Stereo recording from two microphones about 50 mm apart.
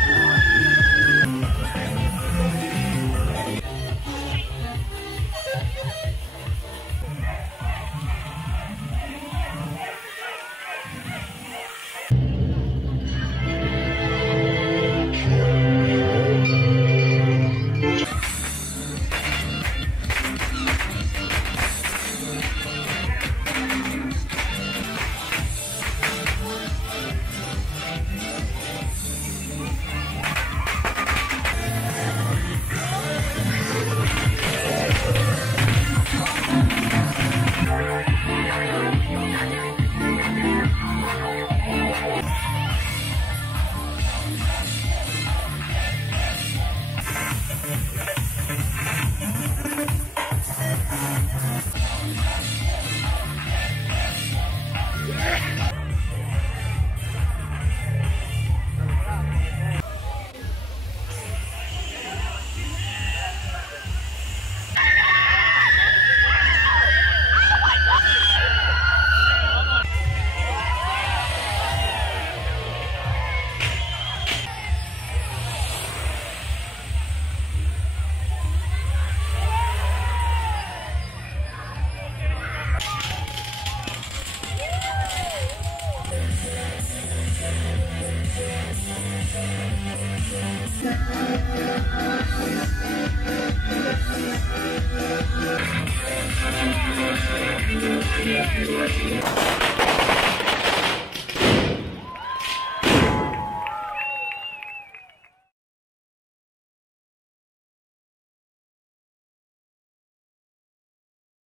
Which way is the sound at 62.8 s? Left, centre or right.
Centre.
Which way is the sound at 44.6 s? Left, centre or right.
Left.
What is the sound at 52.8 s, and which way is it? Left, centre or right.
Music, left.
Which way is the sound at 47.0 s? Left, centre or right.
Centre.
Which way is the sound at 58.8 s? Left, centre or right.
Centre.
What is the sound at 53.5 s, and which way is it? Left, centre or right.
Music, left.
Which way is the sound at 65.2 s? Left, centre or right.
Right.